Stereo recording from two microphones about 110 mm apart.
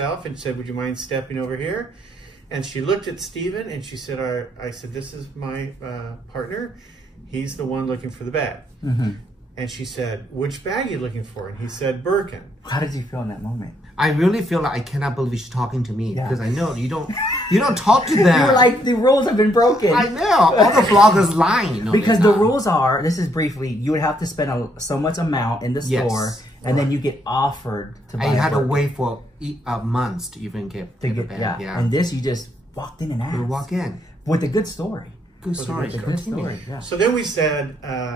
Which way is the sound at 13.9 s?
Centre (ahead or behind).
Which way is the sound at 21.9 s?
40° left (ahead or behind).